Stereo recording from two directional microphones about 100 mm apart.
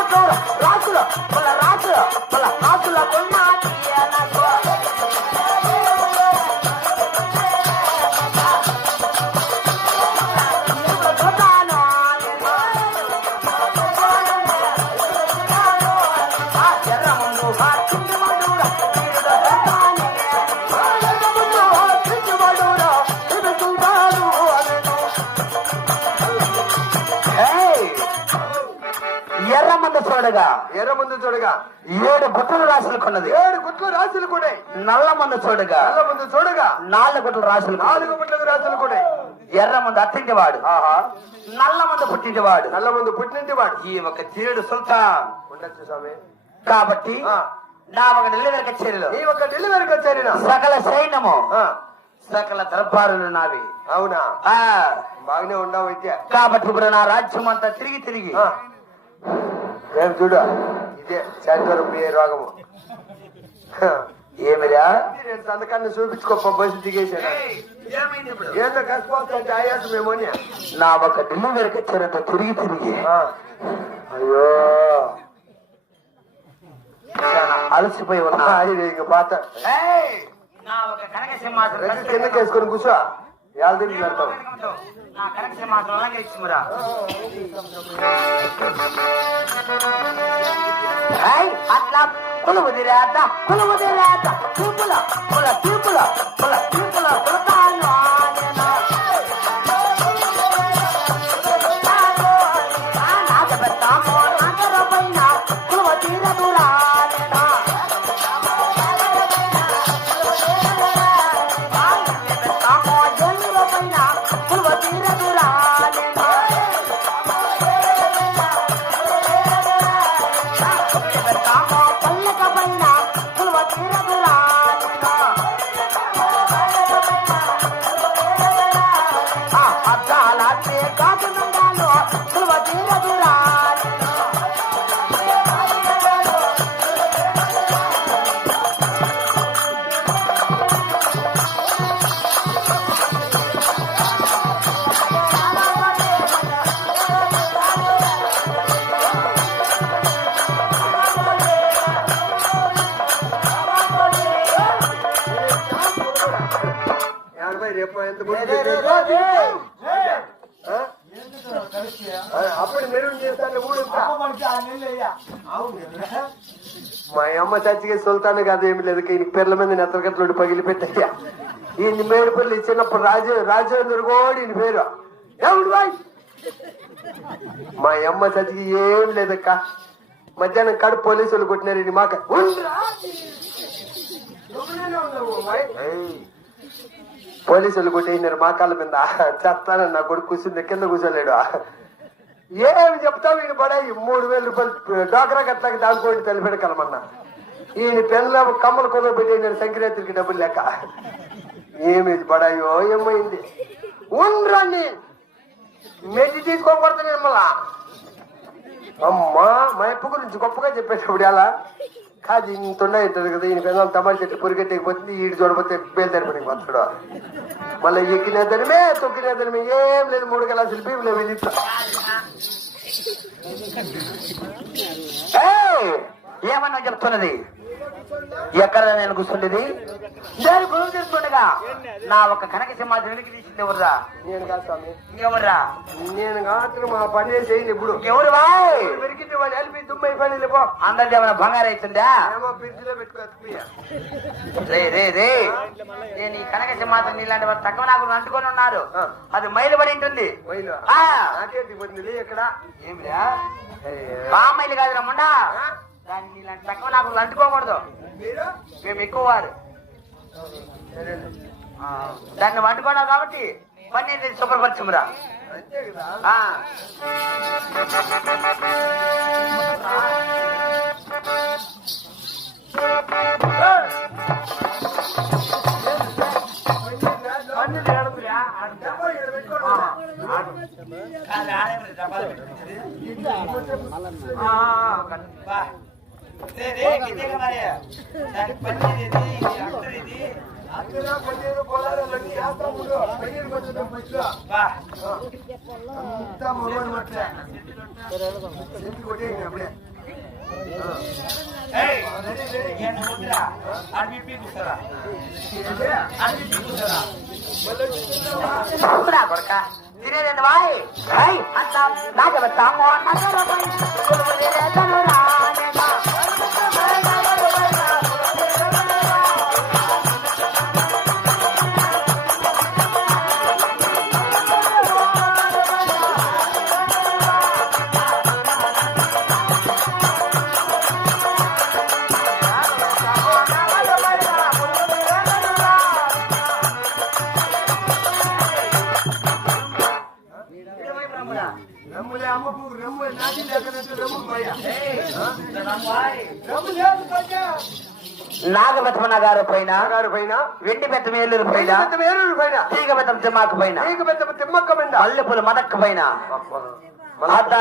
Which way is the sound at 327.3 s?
25° left (ahead or behind).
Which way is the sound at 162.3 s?
25° left (ahead or behind).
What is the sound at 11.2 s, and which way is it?
Music, 30° left (ahead or behind).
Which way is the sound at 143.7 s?
40° left (ahead or behind).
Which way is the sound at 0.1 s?
30° left (ahead or behind).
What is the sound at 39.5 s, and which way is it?
A man's voice, 30° left (ahead or behind).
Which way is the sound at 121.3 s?
30° left (ahead or behind).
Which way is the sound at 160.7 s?
30° left (ahead or behind).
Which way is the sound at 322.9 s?
25° left (ahead or behind).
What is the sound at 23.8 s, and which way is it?
Music, 30° left (ahead or behind).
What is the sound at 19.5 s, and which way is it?
Music, 30° left (ahead or behind).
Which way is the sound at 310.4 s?
30° left (ahead or behind).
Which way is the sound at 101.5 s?
30° left (ahead or behind).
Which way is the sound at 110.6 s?
35° left (ahead or behind).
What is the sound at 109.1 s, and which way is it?
Music, 25° left (ahead or behind).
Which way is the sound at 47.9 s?
30° left (ahead or behind).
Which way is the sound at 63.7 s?
30° left (ahead or behind).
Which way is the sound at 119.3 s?
25° left (ahead or behind).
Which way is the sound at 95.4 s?
30° left (ahead or behind).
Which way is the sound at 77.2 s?
30° left (ahead or behind).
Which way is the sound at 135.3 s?
25° left (ahead or behind).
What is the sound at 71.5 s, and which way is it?
A man's voice, 30° left (ahead or behind).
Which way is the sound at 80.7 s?
35° left (ahead or behind).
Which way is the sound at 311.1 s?
30° left (ahead or behind).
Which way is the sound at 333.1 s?
30° left (ahead or behind).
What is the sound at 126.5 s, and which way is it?
Music, 25° left (ahead or behind).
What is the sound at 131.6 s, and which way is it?
Music, 30° left (ahead or behind).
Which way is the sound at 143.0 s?
25° left (ahead or behind).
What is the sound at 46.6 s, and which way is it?
A man's voice, 30° left (ahead or behind).